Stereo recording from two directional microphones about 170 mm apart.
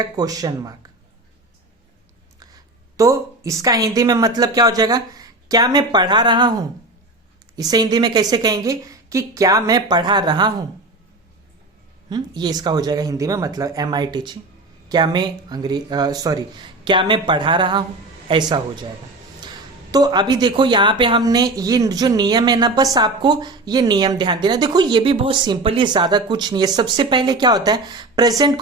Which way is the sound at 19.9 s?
25° right (ahead or behind).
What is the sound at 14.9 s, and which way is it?
A woman's voice, 25° right (ahead or behind).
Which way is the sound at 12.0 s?
25° right (ahead or behind).